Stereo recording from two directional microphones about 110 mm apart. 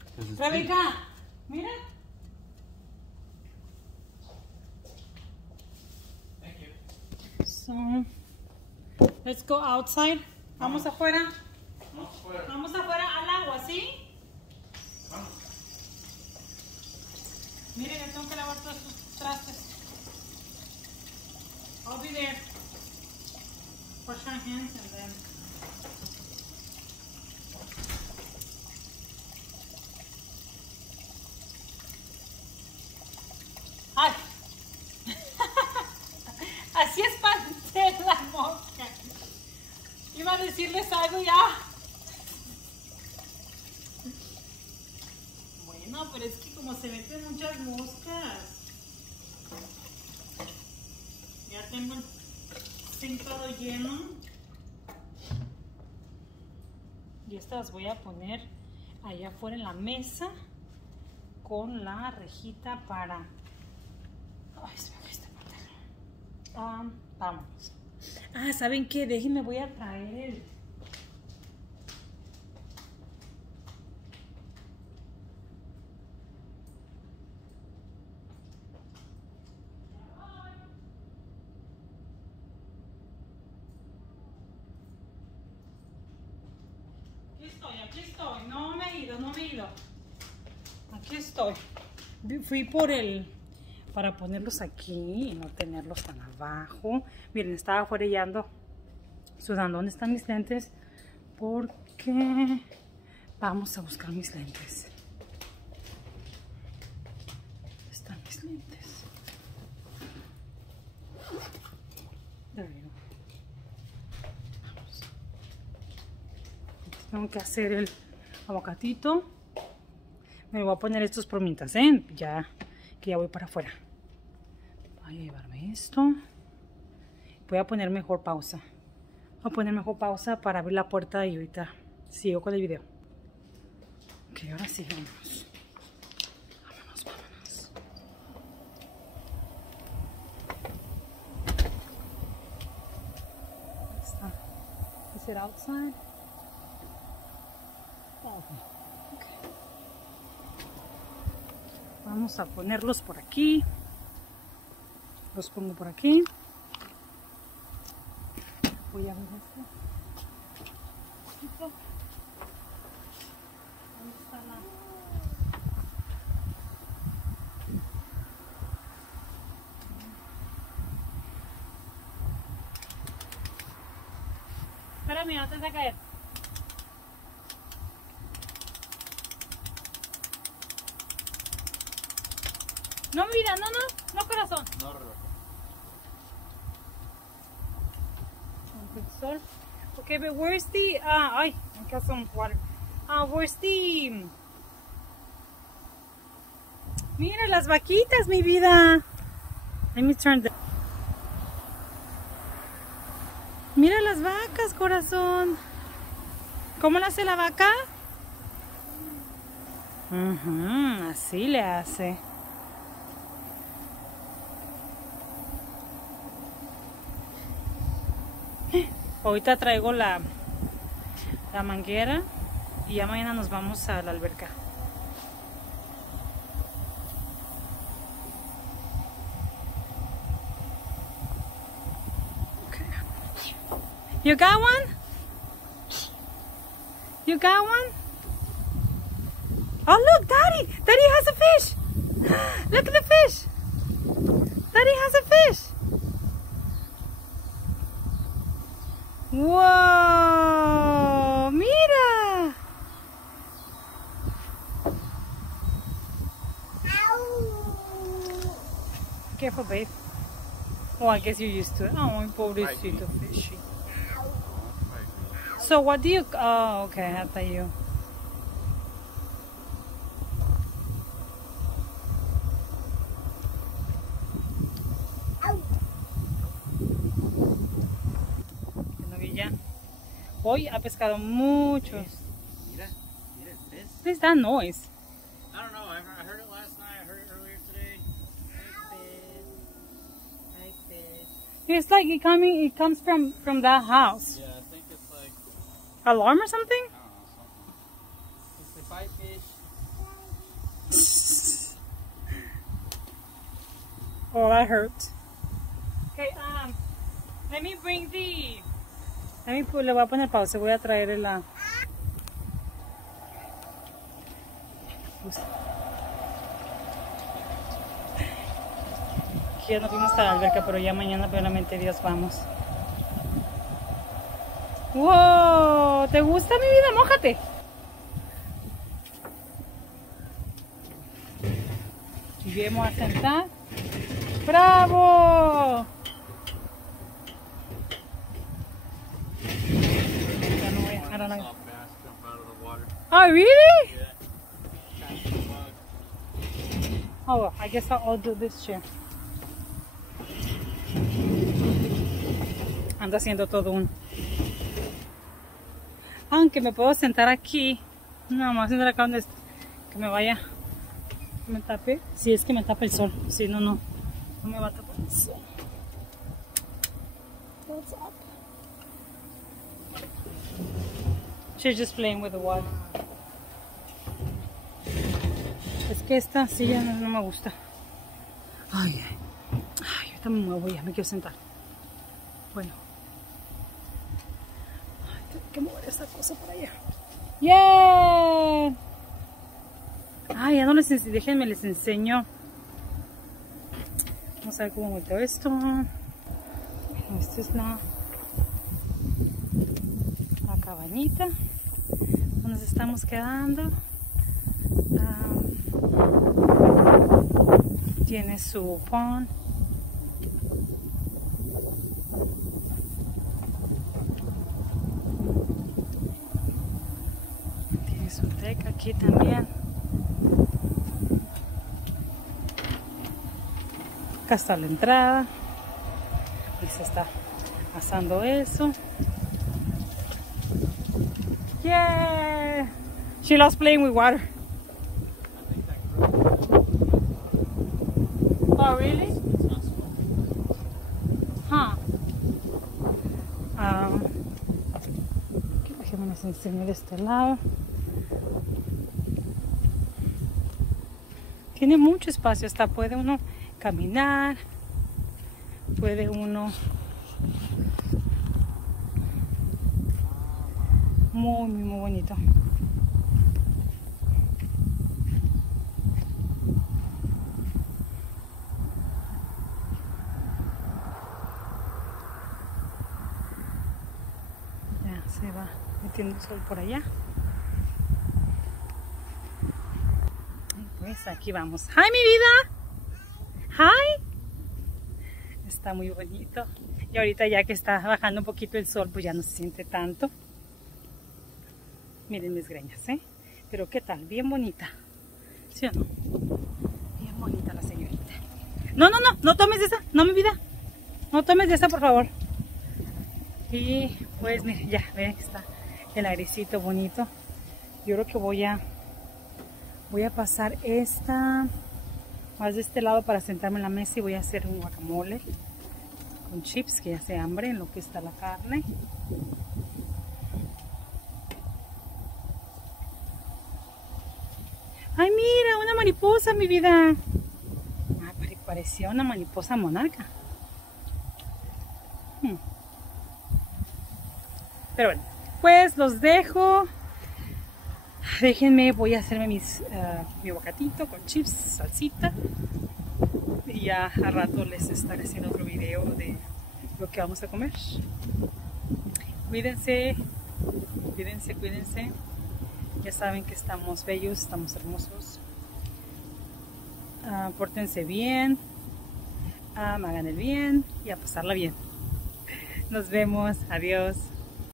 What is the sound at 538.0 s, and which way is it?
Speech, 5° right (ahead or behind).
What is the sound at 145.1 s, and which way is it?
Speech, 35° left (ahead or behind).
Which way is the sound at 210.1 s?
5° right (ahead or behind).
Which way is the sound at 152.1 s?
30° left (ahead or behind).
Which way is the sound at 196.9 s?
20° right (ahead or behind).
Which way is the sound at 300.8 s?
40° right (ahead or behind).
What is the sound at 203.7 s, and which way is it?
Speech, centre (ahead or behind).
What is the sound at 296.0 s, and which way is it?
A woman's voice, 10° left (ahead or behind).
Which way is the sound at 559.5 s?
5° right (ahead or behind).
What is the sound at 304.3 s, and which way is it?
Speech, 30° right (ahead or behind).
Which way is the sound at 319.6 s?
Centre (ahead or behind).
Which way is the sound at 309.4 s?
25° right (ahead or behind).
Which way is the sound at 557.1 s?
Centre (ahead or behind).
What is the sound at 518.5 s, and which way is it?
Speech, centre (ahead or behind).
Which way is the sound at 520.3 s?
15° right (ahead or behind).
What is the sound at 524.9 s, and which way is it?
Speech, centre (ahead or behind).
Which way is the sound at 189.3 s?
15° right (ahead or behind).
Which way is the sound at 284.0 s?
5° right (ahead or behind).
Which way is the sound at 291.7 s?
20° right (ahead or behind).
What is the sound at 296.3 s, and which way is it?
Speech, centre (ahead or behind).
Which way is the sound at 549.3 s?
5° right (ahead or behind).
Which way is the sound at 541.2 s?
5° right (ahead or behind).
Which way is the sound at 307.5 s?
5° right (ahead or behind).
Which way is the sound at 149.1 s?
35° left (ahead or behind).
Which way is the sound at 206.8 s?
5° left (ahead or behind).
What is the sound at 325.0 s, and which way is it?
Speech, 10° right (ahead or behind).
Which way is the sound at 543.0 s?
5° left (ahead or behind).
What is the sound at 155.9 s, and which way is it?
Speech, 20° right (ahead or behind).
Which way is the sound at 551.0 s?
Centre (ahead or behind).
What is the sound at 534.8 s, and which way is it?
Speech, 10° right (ahead or behind).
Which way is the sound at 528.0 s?
5° right (ahead or behind).